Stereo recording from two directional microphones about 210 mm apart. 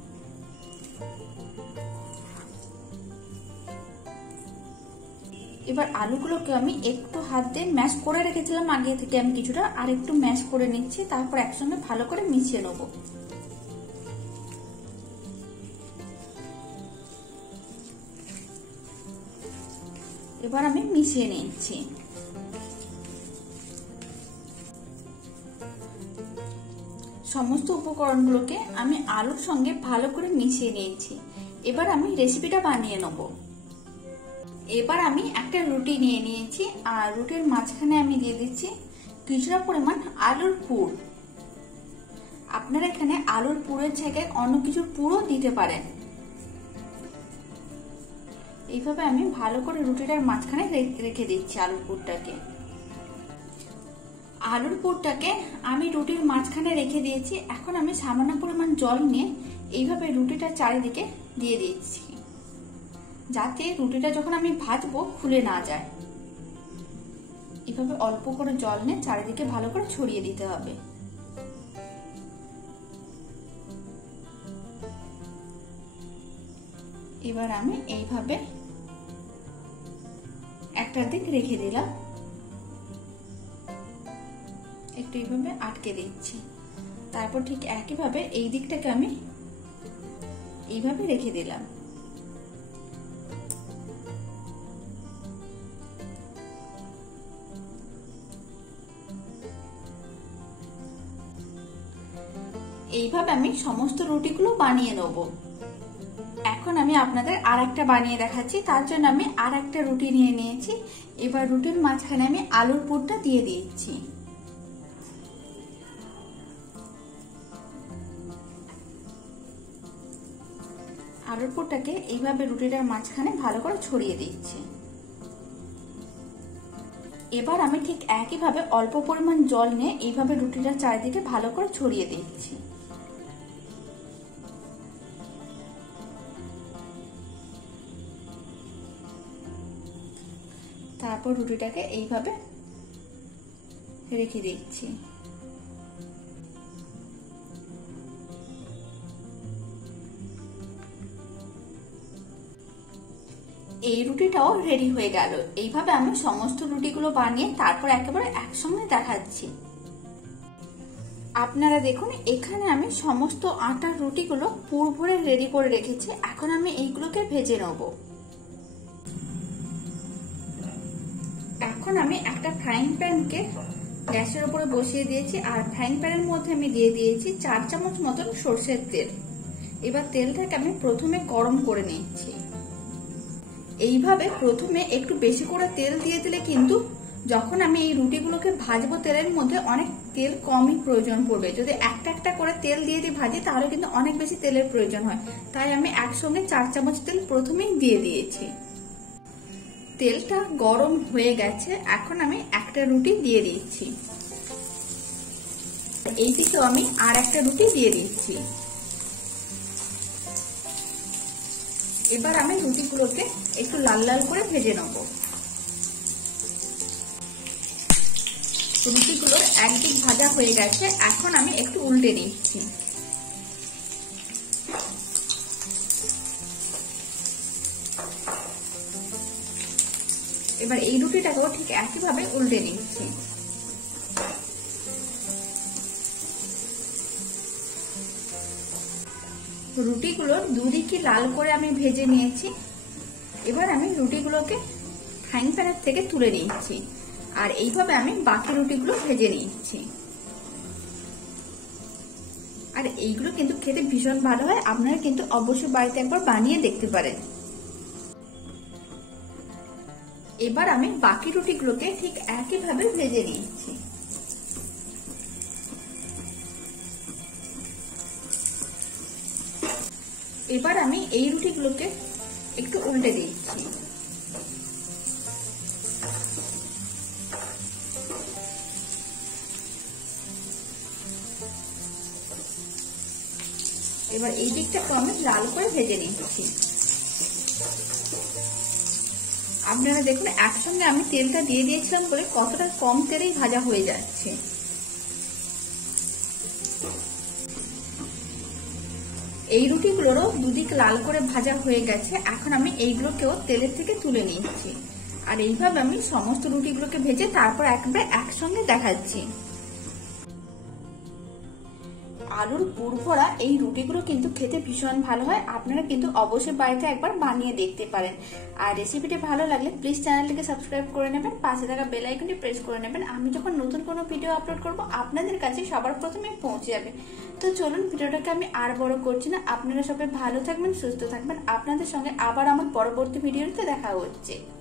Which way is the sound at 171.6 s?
40° left (ahead or behind).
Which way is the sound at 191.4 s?
45° left (ahead or behind).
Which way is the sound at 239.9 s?
45° left (ahead or behind).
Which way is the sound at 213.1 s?
50° left (ahead or behind).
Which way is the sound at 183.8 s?
50° left (ahead or behind).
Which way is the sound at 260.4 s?
45° left (ahead or behind).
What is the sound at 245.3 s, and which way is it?
A woman's voice, 50° left (ahead or behind).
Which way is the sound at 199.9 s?
45° left (ahead or behind).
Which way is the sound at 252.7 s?
50° left (ahead or behind).